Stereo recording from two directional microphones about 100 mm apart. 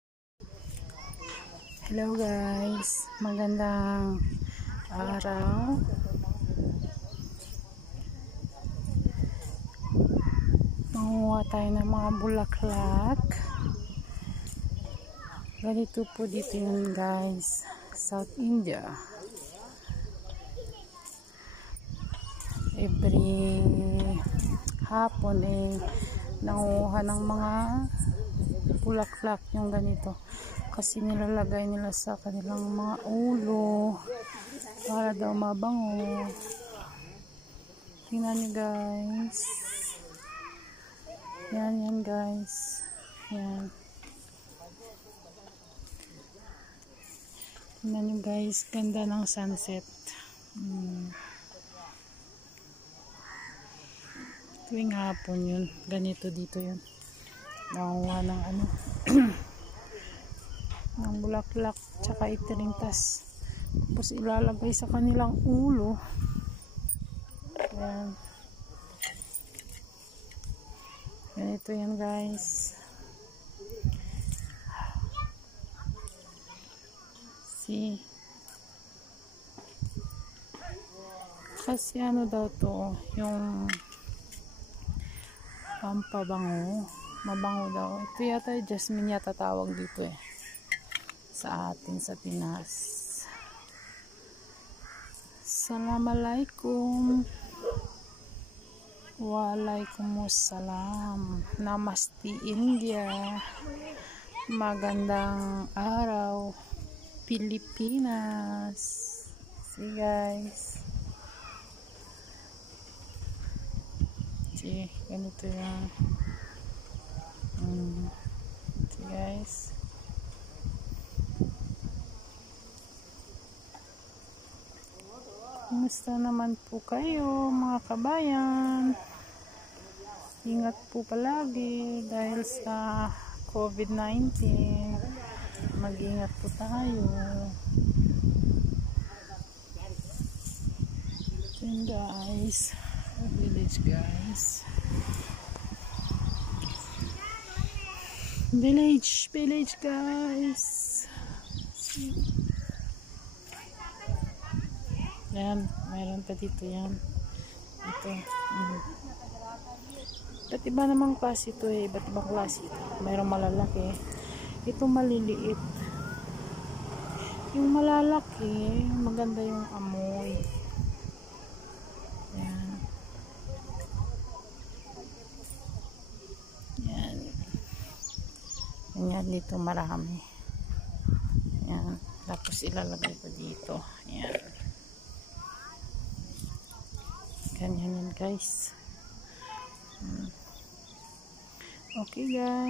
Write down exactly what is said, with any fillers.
Hello guys, magandang araw. Manguha tayo ng mga bulaklak. Ganito po dito yun guys, South India. Every hapon eh nanguha ng mga bulaklak yung ganito. Kasi nilalagay nila sa kanilang mga ulo para daw mabango. Tingnan niyo guys. Yan yan guys. Yan. Tingnan niyo guys. Ganda ng sunset. Hmm. Tuwing hapon yun. Ganito dito yun. Nakuha ng ano. ng bulaklak tsaka itirintas, tapos ilalagay sa kanilang ulo. Ayan. Ganito yan guys. See, kasi ano daw to, yung pampabango, mabango daw. Ito yata jasmine yata tawag dito eh sa atin sa Pinas. Assalamualaikum. Waalaikumsalam. Namaste India. Magandang araw Pilipinas. See guys. See, ganito yan. Hmm. See guys. Kumusta naman po kayo mga kabayan? Ingat po palagi dahil sa COVID nineteen. Mag-ingat po tayo. And guys, village guys. Village, village guys. Yan, mayroon pa dito yan. Ito. Mm. Iba't iba namang klase ito eh. Iba't ibang klase ito. Mayroong malalaki. Ito maliliit. Yung malalaki, maganda yung amoy. Yan. Yan. Yan dito marami. Yan. Tapos ilalagay ko dito. Yan. Ganyan yan guys. Okay guys.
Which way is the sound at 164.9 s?
20° right (ahead or behind).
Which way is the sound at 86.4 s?
25° left (ahead or behind).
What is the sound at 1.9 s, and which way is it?
Speech, 15° right (ahead or behind).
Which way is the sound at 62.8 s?
25° right (ahead or behind).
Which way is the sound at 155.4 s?
5° right (ahead or behind).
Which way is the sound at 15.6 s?
20° right (ahead or behind).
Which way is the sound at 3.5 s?
20° right (ahead or behind).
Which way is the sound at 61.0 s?
20° right (ahead or behind).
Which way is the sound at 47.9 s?
20° right (ahead or behind).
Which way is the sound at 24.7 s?
30° right (ahead or behind).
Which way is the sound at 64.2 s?
50° right (ahead or behind).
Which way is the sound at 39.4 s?
Centre (ahead or behind).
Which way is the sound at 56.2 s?
25° right (ahead or behind).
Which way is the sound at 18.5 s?
30° right (ahead or behind).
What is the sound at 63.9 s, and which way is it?
Speech, 45° right (ahead or behind).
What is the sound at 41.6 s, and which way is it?
Speech, 20° right (ahead or behind).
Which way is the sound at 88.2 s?
10° right (ahead or behind).